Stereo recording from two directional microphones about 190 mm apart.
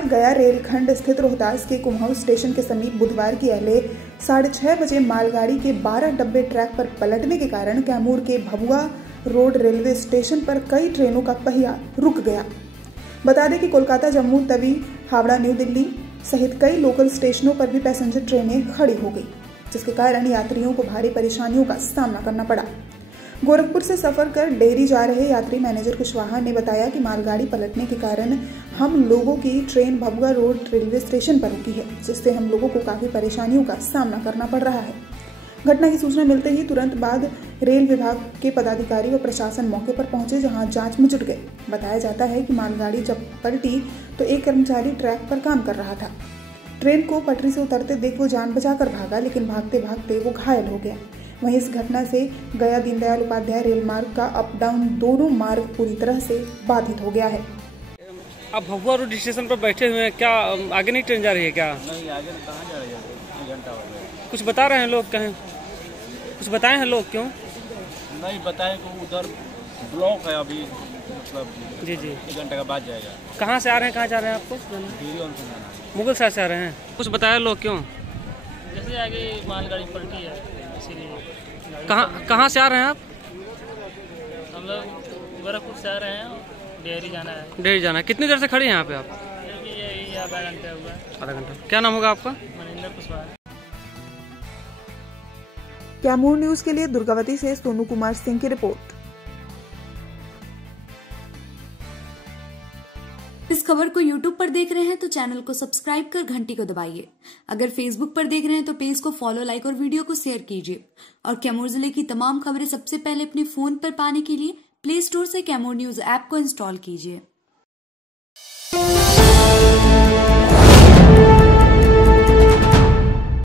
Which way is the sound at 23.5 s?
15° left (ahead or behind).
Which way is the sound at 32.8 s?
15° left (ahead or behind).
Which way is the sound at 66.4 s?
10° left (ahead or behind).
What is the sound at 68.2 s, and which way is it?
Speech, 5° right (ahead or behind).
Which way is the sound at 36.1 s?
15° left (ahead or behind).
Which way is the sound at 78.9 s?
Centre (ahead or behind).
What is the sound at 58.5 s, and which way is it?
Speech, 5° left (ahead or behind).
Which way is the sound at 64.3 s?
10° left (ahead or behind).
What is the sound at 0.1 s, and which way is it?
A woman's voice, 10° left (ahead or behind).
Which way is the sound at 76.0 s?
10° left (ahead or behind).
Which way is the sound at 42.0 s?
10° left (ahead or behind).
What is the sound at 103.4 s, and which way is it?
A woman's voice, 30° left (ahead or behind).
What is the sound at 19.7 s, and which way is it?
A woman's voice, 15° left (ahead or behind).